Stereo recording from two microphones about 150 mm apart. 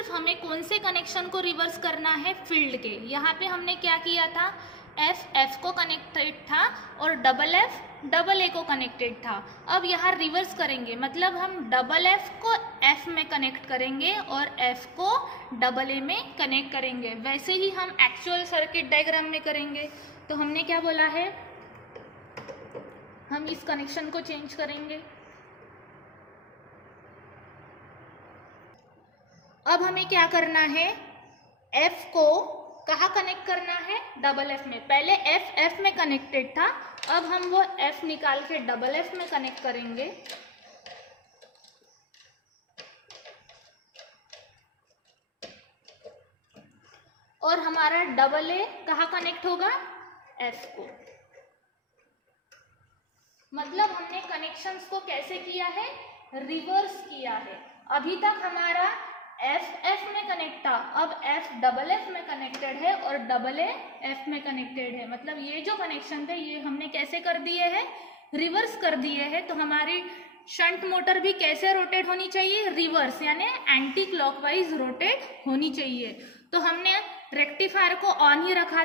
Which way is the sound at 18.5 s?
55° left (ahead or behind).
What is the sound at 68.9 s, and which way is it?
A woman's voice, 90° left.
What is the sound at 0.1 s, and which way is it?
A woman's voice, 30° left (ahead or behind).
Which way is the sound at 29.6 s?
90° left.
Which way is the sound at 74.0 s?
90° left.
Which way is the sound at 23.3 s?
90° left.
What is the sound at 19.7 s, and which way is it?
A woman's voice, 65° left (ahead or behind).